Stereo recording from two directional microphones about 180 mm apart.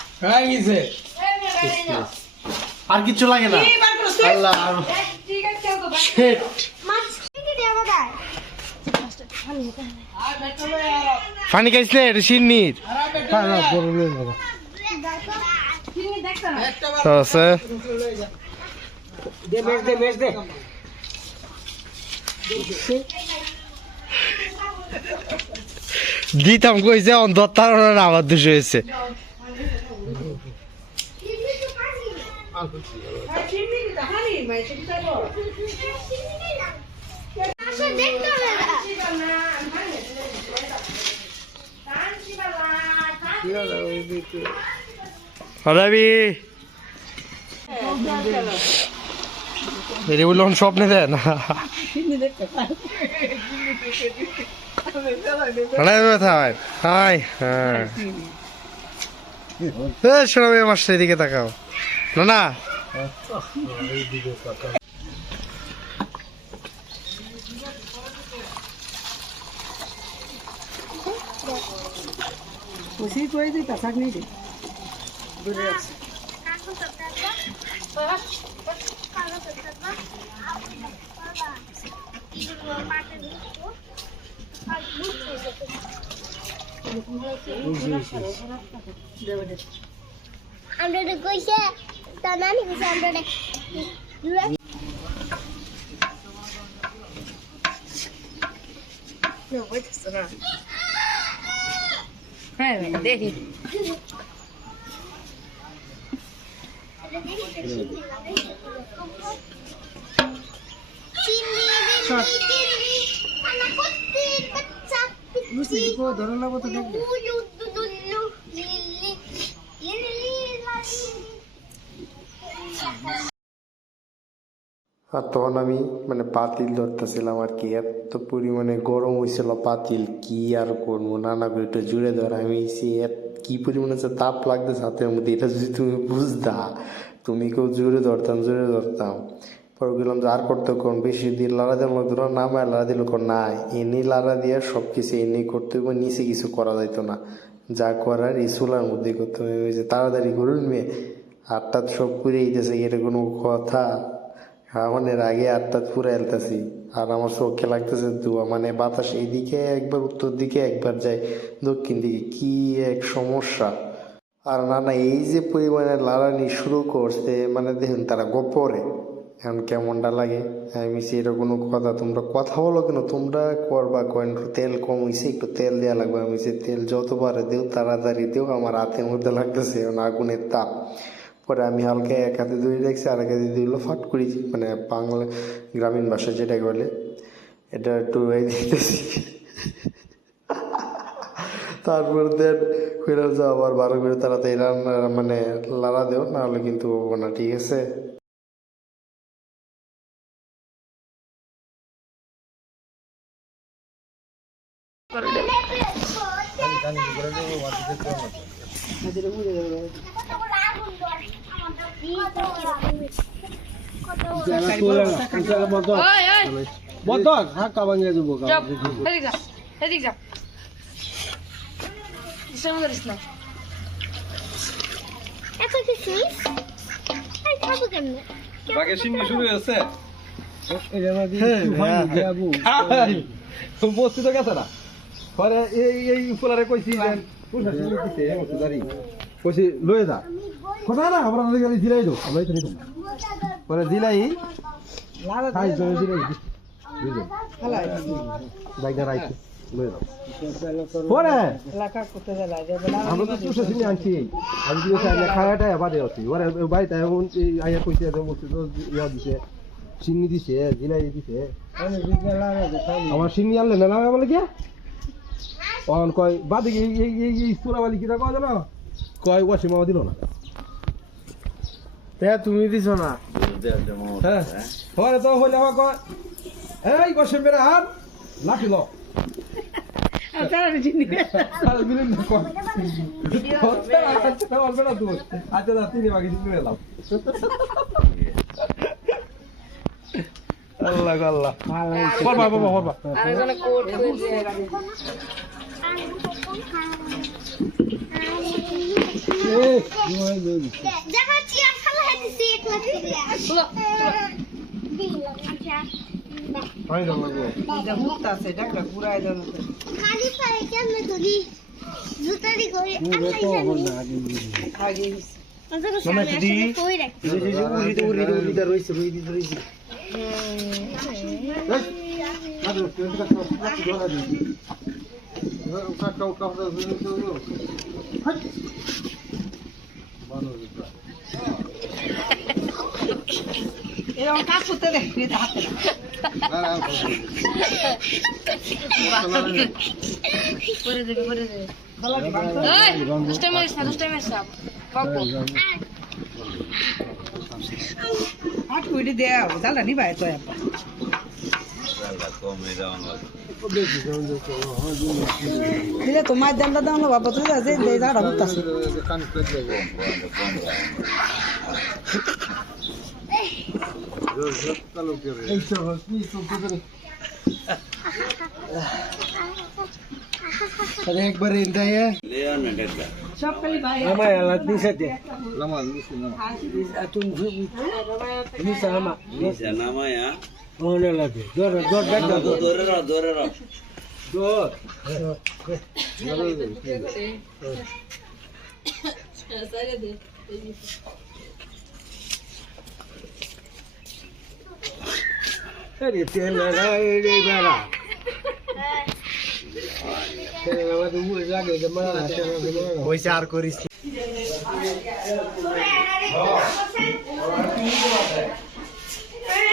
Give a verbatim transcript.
হয়ে গেছে আর কিছু লাগে না আল্লাহ ঠিক আছে তো ভাই শিট মাছ কি দেব গায় পানি খাইছে ঋষিনীর না গরমে বাবা চিনি দেখছ না তো স্যার দে মেজ দে মেজ দে দিতাম কইছে অন্ধতার না আমার দোষ হয়েছে স্বপ্নে দেয় না মাসের দিকে তাকাও না না उसी कोई भी तसक नहीं दे दूर से काको सकता है काको सकता है आप बाबा पाटे को आज दूध से दे दे আমরা কইছে তানানি কইছে আমরা দুলা নো ওয়েট সরা হ্যাঁ দেখি লুসি কো ধরো না তো দেখ আর তখন আমি মানে পাতিল ধরতেছিলাম আর কি এত পরিমাণে গরম হয়েছিল পাতিল কি আর করবো নানা একটু জুড়ে ধর আমি কি পরিমাণে তাপ লাগতেছে হাতের মধ্যে এটা যদি তুমি বুঝতা তুমি কেউ জুড়ে ধরতাম জুড়ে ধরতাম পরে গেলাম যে আর করতে কোন বেশি দিন লাড়া দেওয়ার মধ্যে নামায় লাড়া দিল কোন নাই এনে লাড়া দিয়ে সব কিছু এনে করতে হবে নিচে কিছু করা যাইত না যা করার এই চুলার মধ্যে করতে হবে যে তাড়াতাড়ি করুন মেয়ে আটটা সব করে দিতেছে এটা কোনো কথা আমাদের আগে আটটা পুরো এলতেছি আর আমার চোখে লাগতেছে ধোঁয়া মানে বাতাস এইদিকে একবার উত্তর দিকে একবার যায় দক্ষিণ দিকে কি এক সমস্যা আর না না এই যে পরিমাণে লাড়ানি শুরু করছে মানে দেখুন তারা গোপরে এখন কেমনটা লাগে আমি এটা কোনো কথা তোমরা কথা বলো কেন তোমরা করবা কয়েন তেল কম হয়েছে একটু তেল দেওয়া লাগবে আমি তেল যত পারে দেও তাড়াতাড়ি দেও আমার হাতের মধ্যে লাগতেছে এখন আগুনের তাপ পরে আমি হালকা এক হাতে ধরে রাখছি আর এক হাতে দিল ফাট করি মানে বাংলা গ্রামীণ ভাষা যেটাকে বলে এটা একটু দিতেছি তারপর দেন কইরা যাও আবার বারো করে তাড়াতাড়ি রান্না মানে লাড়া দেও নাহলে কিন্তু হবো না ঠিক আছে বদর হাক্কা ভাঙিয়ে দেবো Dışarı kariz না এখন কিসমিস এই খাবো কেমনে বাগে সিন্নি শুরু হয়েছে এই জানা দি ভাই যাবো তো বসতে তো গেছে না পরে এই এই ফুলারে কইছি দেন পুরো শুরু দিতে মতো দাঁড়ি কইছি লয়ে যা কথা না আমরা নদী গেলে দিলাই দাও আমরা তো নিতাম পরে দিলাই লাগা খাই জমি দিলাই বুঝছো হালাই বাইগা রাইছে লয়ে দাও পরে এলাকা কোথায় লাগে বলা আমরা তো পুরো সিনি আনছি আমি দিও চাইলে খায়াটা বাদে আছি ওরে ভাই তাই আইয়া কইছে যে মতো ইয়া দিছে সিন্নি দিছে দিলাই দিছে আমি দিলা লাগা খাই আমার সিন্নি আনলে না লাগা বলে কি অন কই বাদে এই এই এই সুরাবালি কিটা কয় জানো কই ওয়াসি মামা দিল না তে তুমি দিছো না হ্যাঁ পরে তো হইলো আমাকে কয় এই বসে মেরে হাত লাঠি লো আচ্ছা জিনি আর বিলিন কো আচ্ছা বলবে না তুই আচ্ছা না তিনে বাকি দিতে লাও আল্লাহ আল্লাহ পর বাবা বাবা পর বাবা আমি জানা কোট কই দিয়ে এই জয় জয় দেখা চিয়া খালা দিছি এক লাখ চলো দিলা আচ্ছা ভাই দাও লাগো এটা মুক্তা আছে ডাকটা পুরাই দাও খালি পায়ে কেমনে ধরি জুতারি করে আচ্ছা আগে মামা দিদি কই রাখি এই যে উড়ি তো উড়ি তো উড়ি দা রইছে উড়ি তো রইছে এই আদু তুই তো কাট কাট ধরা দিবি কাট কাট কাট দাও হাট বানো দিবা এরকম কাজ করতে দে তুই হাতে না না পরে দে পরে দে এই দুষ্ট মেরে সা দুষ্ট মেরে সা পাকো আট কুইডি দে জালা নি ভাই তো আপা জালা কমে দাও না দিলে তোমার দেনটা দাও না বাবা তুই যে দে জাড়া হতাছে কান করে দেবো এই তো হসনি তো করে আরে একবার ইন্দায়ে লেয়া না দেখলা সব খালি ভাই আমা আল্লাহ দিছে দে লামা নিছে না আতুন নিছে আমা নিছে না মায়া ওনে লাগে দর দর দেখ দর দর দর দর দর সারে দে আরে তেল লাগাই রে বাড়া তেল লাগাই তো উড়ে লাগে যে মারা ওই চার করিস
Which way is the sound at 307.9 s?
35° left (ahead or behind).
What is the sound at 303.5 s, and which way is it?
Speech, 60° left (ahead or behind).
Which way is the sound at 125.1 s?
10° right (ahead or behind).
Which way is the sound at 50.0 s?
10° left (ahead or behind).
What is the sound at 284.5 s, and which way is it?
Speech, 45° left (ahead or behind).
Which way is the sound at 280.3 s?
45° left (ahead or behind).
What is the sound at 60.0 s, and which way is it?
Speech, 10° left (ahead or behind).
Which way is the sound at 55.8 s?
20° left (ahead or behind).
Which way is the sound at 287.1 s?
90° left.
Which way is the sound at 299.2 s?
25° right (ahead or behind).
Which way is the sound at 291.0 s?
40° left (ahead or behind).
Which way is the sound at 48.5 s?
10° left (ahead or behind).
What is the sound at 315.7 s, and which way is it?
Speech, 65° left (ahead or behind).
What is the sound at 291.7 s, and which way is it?
Speech, 30° left (ahead or behind).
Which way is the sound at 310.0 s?
50° left (ahead or behind).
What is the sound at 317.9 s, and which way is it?
Speech, 45° left (ahead or behind).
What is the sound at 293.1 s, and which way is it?
A man's voice, 65° left (ahead or behind).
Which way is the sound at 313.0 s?
10° left (ahead or behind).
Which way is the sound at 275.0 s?
55° left (ahead or behind).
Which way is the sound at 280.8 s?
60° left (ahead or behind).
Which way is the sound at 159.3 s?
10° right (ahead or behind).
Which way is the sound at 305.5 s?
55° left (ahead or behind).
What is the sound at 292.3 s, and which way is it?
Speech, 40° left (ahead or behind).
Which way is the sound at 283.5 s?
75° left (ahead or behind).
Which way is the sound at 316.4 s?
40° left (ahead or behind).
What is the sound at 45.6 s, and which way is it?
Speech, 10° left (ahead or behind).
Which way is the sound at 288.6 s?
45° left (ahead or behind).